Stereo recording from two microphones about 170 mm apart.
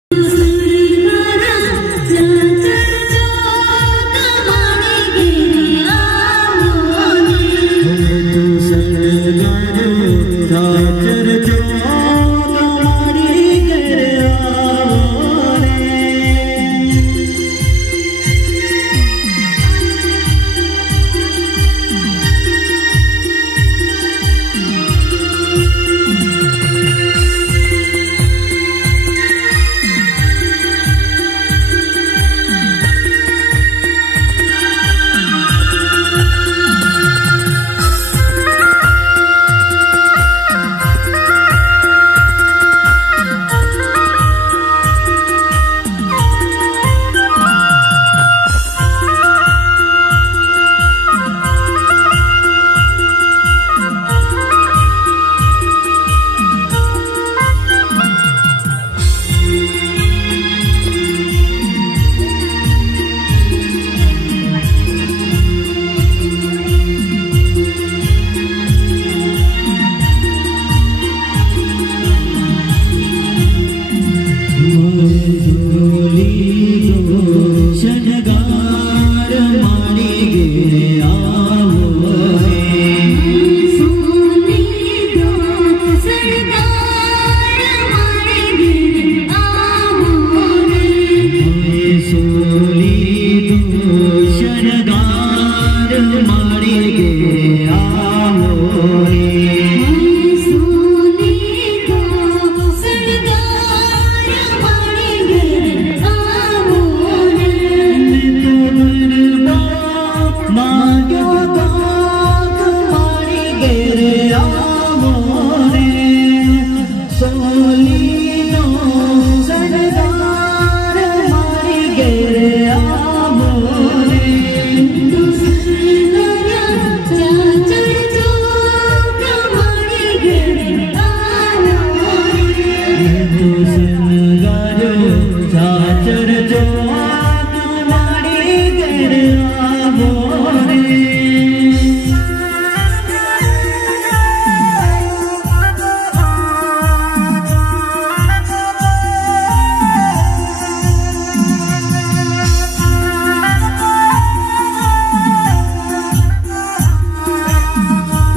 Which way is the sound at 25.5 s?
45° left (ahead or behind).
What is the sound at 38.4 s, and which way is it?
Music, 10° right (ahead or behind).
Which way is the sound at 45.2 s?
15° left (ahead or behind).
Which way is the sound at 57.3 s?
25° left (ahead or behind).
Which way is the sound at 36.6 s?
Centre (ahead or behind).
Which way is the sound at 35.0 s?
15° left (ahead or behind).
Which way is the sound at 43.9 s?
10° left (ahead or behind).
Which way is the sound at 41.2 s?
15° right (ahead or behind).